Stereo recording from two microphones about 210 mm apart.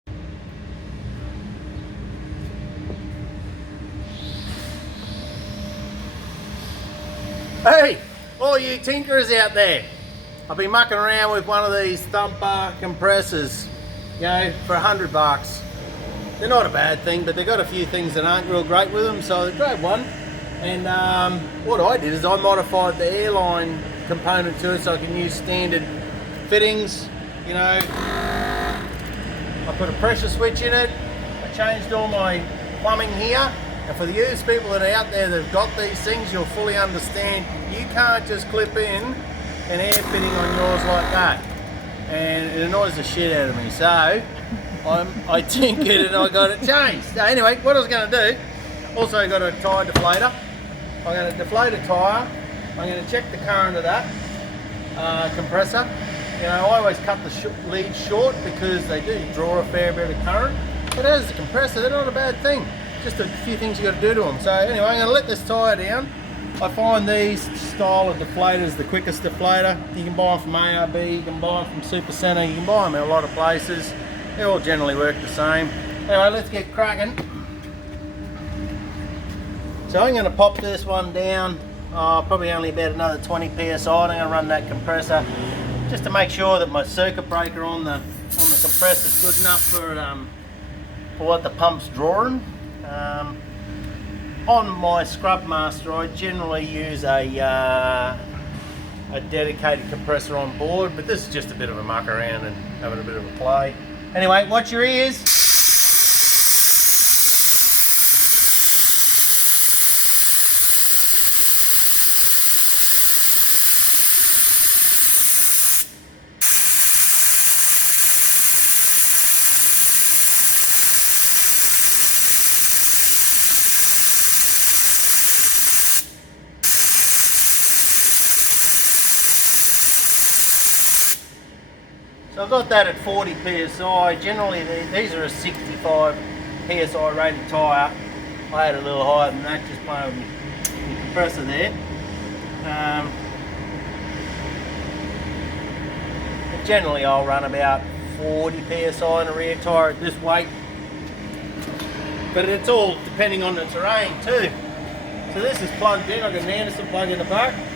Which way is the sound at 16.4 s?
10° right (ahead or behind).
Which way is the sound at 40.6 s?
5° left (ahead or behind).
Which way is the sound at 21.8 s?
15° right (ahead or behind).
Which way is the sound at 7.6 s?
10° right (ahead or behind).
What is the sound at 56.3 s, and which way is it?
Speech, 40° right (ahead or behind).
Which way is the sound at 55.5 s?
10° right (ahead or behind).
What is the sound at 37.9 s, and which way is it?
Speech, 10° right (ahead or behind).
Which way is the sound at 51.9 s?
10° right (ahead or behind).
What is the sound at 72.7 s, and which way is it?
Speech, 10° right (ahead or behind).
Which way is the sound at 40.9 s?
15° right (ahead or behind).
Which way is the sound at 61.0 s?
15° right (ahead or behind).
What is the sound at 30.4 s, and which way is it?
Speech, 15° right (ahead or behind).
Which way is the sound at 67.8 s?
20° right (ahead or behind).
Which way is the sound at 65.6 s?
15° right (ahead or behind).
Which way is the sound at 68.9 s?
35° right (ahead or behind).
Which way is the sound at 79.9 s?
30° right (ahead or behind).